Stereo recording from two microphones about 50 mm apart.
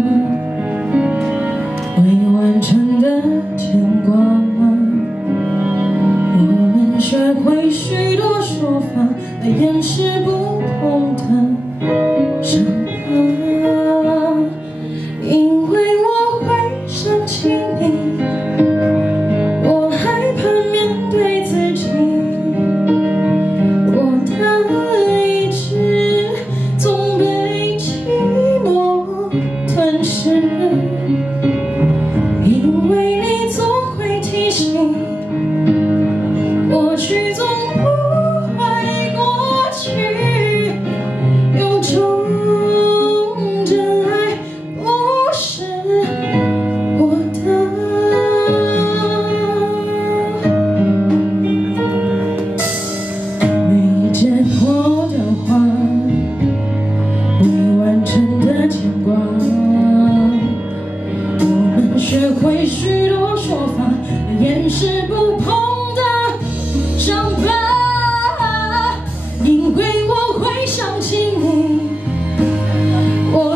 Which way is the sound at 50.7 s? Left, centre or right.
Right.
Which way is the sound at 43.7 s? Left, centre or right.
Left.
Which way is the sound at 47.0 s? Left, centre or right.
Left.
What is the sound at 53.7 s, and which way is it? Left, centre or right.
Music, left.